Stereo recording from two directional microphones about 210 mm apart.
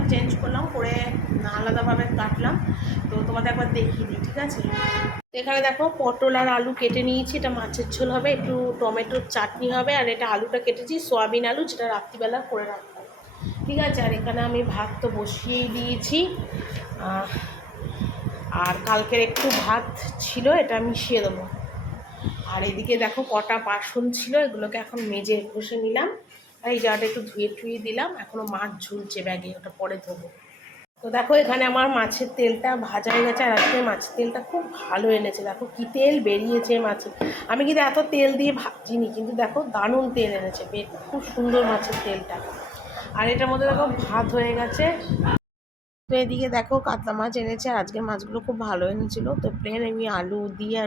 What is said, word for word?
Change করলাম, করে আলাদাভাবে কাটলাম, তো তোমাদের একবার দেখিয়ে দিই, ঠিক আছে। এখানে দেখো পটল আর আলু কেটে নিয়েছি, এটা মাছের ঝোল হবে, একটু টমেটোর চাটনি হবে, আর এটা আলুটা কেটেছি সয়াবিন আলু, যেটা রাত্রিবেলা করে রাখলাম, ঠিক আছে। আর এখানে আমি ভাত তো বসিয়েই দিয়েছি, আর কালকের একটু ভাত ছিল, এটা মিশিয়ে দেবো। আর এদিকে দেখো কটা বাসন ছিল, এগুলোকে এখন মেজে ঘষে নিলাম, আর এই জায়গাটা একটু ধুয়ে টুয়ে দিলাম, এখনও মাছ ঝুলছে ব্যাগে, ওটা পরে ধোবো। তো দেখো এখানে আমার মাছের তেলটা ভাজা হয়ে গেছে, আর আজকে মাছের তেলটা খুব ভালো এনেছে, দেখো কী তেল বেরিয়েছে মাছের। আমি কিন্তু এত তেল দিয়ে ভাজিনি, কিন্তু দেখো দারুণ তেল এনেছে, খুব সুন্দর মাছের তেলটা। আর এটার মধ্যে দেখো ভাত হয়ে গেছে। তো এদিকে দেখো কাতলা মাছ এনেছে, আর আজকের মাছগুলো খুব ভালো এনেছিল। তো প্লেন আমি আলু দিয়ে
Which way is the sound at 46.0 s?
5° left (ahead or behind).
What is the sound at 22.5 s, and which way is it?
A woman's voice, 10° left (ahead or behind).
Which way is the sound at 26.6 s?
10° left (ahead or behind).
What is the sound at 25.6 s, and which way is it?
Speech, 25° left (ahead or behind).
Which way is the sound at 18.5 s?
10° left (ahead or behind).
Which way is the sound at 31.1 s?
5° left (ahead or behind).